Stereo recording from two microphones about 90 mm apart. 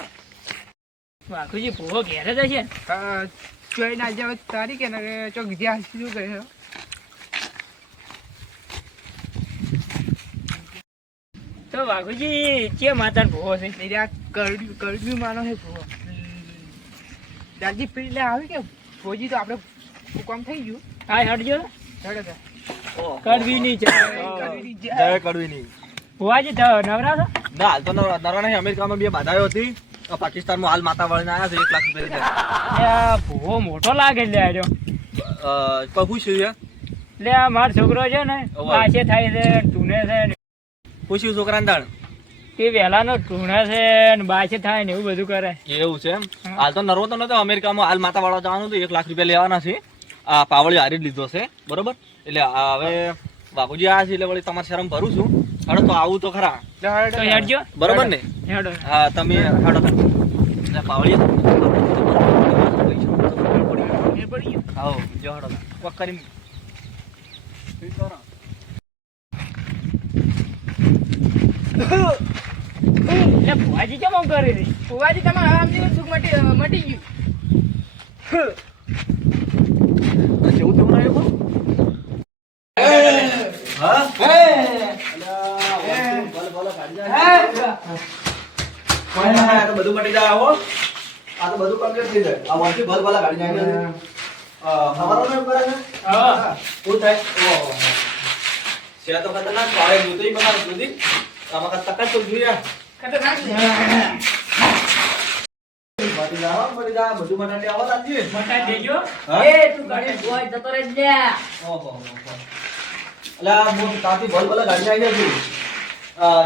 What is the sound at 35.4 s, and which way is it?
Speech, 45° left (ahead or behind).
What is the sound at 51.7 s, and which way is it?
Speech, 90° left.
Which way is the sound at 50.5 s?
75° left (ahead or behind).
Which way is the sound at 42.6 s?
15° left (ahead or behind).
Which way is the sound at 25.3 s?
25° left (ahead or behind).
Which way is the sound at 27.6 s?
35° left (ahead or behind).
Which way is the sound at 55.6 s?
80° left.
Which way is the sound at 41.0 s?
40° left (ahead or behind).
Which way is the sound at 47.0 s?
80° left.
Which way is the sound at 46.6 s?
65° left (ahead or behind).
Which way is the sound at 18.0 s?
15° left (ahead or behind).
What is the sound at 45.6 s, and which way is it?
Speech, 80° left.